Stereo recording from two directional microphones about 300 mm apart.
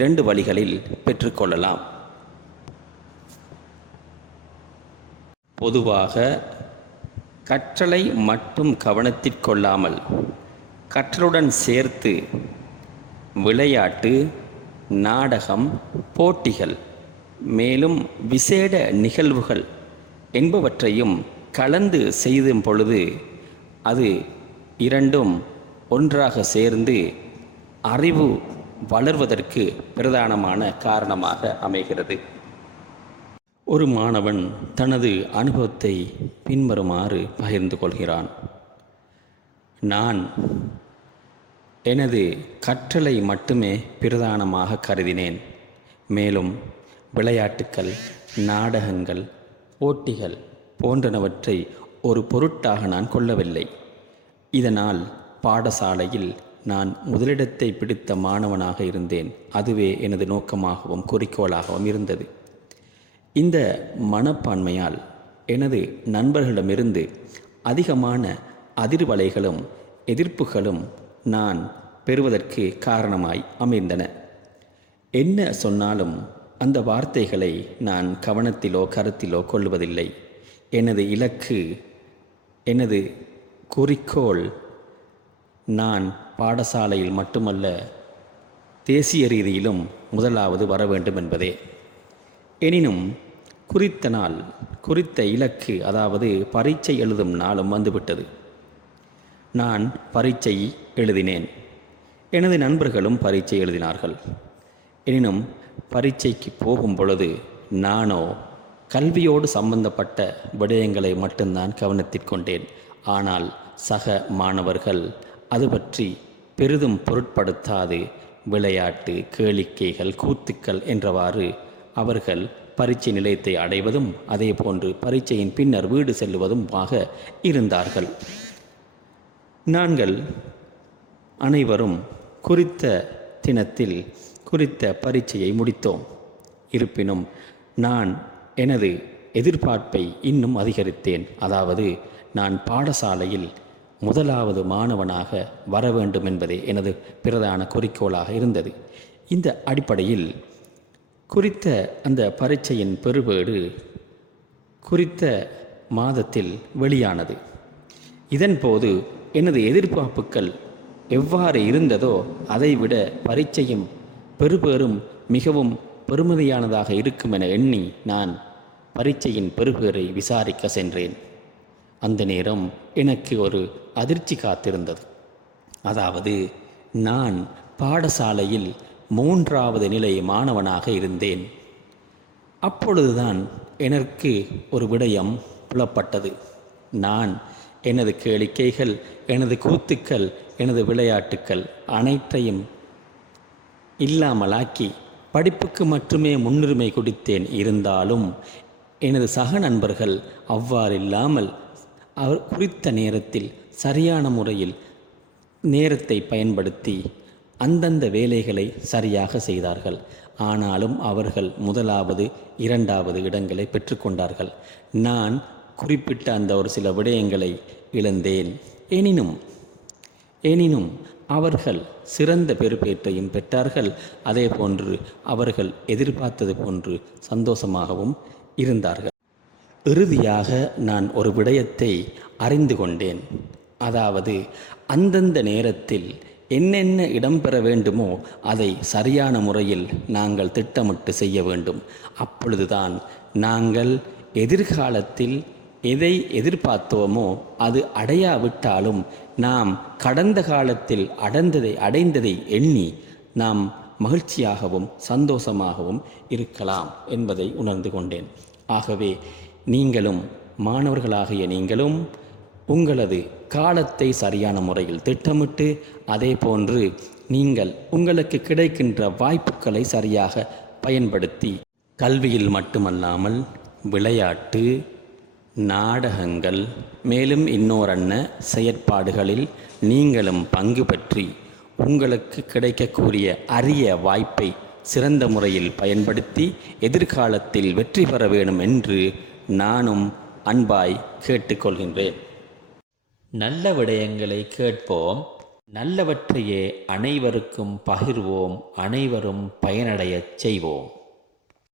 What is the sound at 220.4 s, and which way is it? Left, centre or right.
A man's voice, right.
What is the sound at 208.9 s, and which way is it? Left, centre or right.
A man's voice, right.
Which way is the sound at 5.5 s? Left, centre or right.
Right.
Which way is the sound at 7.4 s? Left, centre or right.
Right.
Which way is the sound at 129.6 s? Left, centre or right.
Right.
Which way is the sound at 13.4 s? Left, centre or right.
Right.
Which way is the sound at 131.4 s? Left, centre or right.
Right.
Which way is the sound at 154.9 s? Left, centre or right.
Right.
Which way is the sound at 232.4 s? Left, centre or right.
Right.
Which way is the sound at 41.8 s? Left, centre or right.
Right.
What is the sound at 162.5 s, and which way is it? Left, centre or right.
A man's voice, right.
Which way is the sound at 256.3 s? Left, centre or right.
Right.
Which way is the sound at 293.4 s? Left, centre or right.
Right.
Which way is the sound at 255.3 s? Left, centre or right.
Right.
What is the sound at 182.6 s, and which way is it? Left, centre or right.
A man's voice, right.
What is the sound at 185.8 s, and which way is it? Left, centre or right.
A man's voice, right.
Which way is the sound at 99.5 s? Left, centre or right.
Right.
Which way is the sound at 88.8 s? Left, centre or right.
Right.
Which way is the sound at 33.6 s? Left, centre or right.
Right.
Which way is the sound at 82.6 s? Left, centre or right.
Right.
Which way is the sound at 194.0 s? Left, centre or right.
Right.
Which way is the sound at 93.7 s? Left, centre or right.
Right.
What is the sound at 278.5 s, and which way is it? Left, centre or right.
A man's voice, right.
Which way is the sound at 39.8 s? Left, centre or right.
Right.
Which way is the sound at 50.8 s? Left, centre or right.
Right.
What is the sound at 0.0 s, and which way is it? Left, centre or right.
A man's voice, right.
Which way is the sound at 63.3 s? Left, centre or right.
Right.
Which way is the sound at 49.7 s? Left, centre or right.
Centre.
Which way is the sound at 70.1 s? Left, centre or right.
Right.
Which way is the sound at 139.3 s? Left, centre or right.
Right.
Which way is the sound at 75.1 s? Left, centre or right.
Right.